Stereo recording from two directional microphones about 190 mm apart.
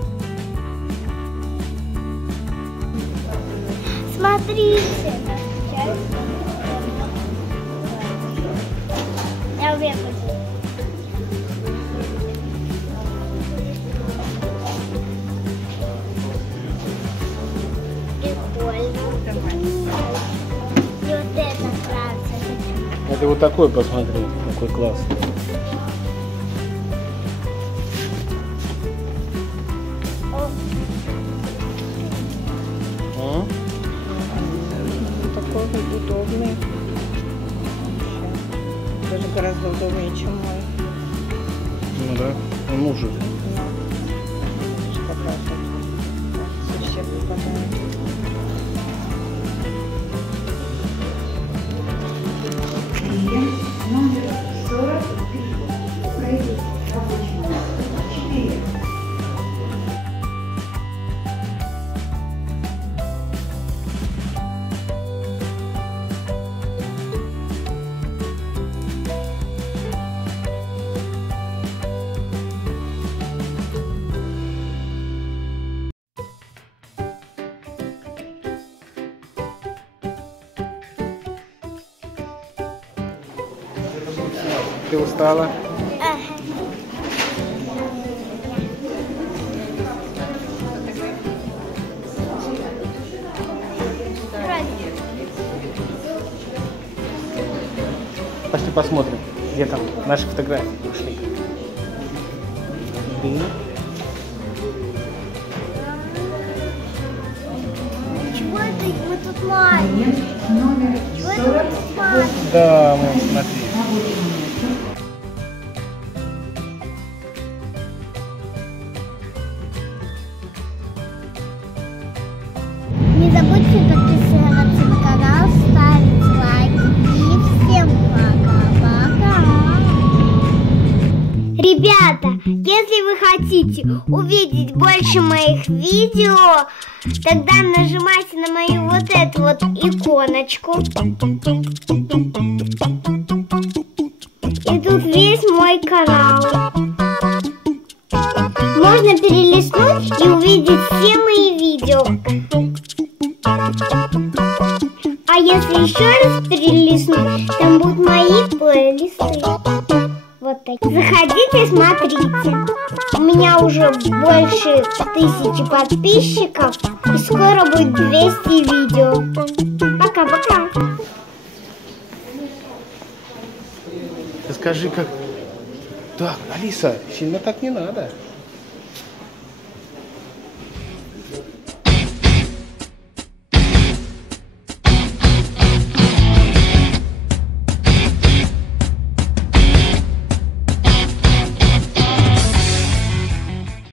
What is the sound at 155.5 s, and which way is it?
A child's voice, centre (ahead or behind).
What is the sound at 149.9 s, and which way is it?
Music, centre (ahead or behind).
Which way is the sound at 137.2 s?
45° left (ahead or behind).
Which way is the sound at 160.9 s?
35° left (ahead or behind).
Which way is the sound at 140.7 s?
Centre (ahead or behind).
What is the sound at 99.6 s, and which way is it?
Speech, 15° right (ahead or behind).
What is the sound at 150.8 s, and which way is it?
Music, centre (ahead or behind).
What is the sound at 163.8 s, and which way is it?
A child's voice, centre (ahead or behind).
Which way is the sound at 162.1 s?
Centre (ahead or behind).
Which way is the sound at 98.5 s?
20° right (ahead or behind).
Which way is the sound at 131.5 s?
30° left (ahead or behind).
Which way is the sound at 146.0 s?
Centre (ahead or behind).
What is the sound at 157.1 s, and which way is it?
Music, centre (ahead or behind).